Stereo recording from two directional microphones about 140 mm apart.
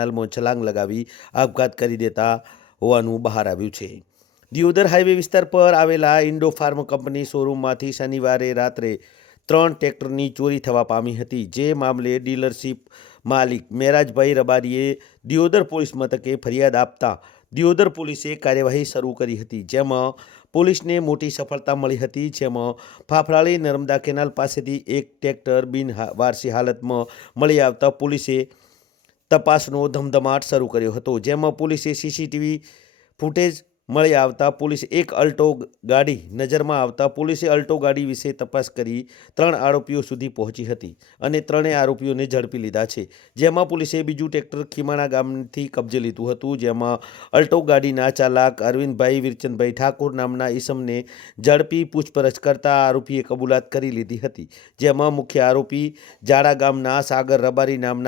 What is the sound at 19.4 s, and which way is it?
Speech, 40° left (ahead or behind).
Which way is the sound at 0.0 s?
40° left (ahead or behind).